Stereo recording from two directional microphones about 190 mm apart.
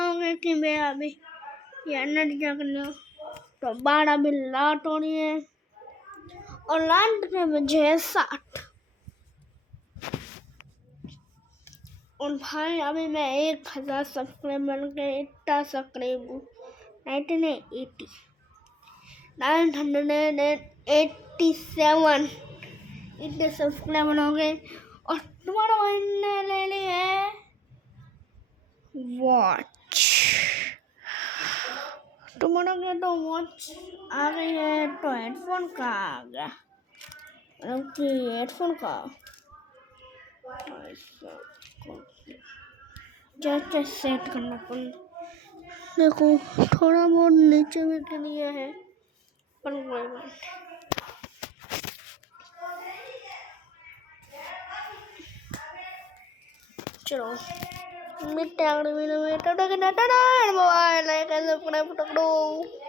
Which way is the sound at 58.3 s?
5° right (ahead or behind).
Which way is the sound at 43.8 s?
25° right (ahead or behind).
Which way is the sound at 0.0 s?
Centre (ahead or behind).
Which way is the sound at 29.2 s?
60° right (ahead or behind).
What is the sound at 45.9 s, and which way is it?
Speech, 65° right (ahead or behind).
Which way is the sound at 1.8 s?
Centre (ahead or behind).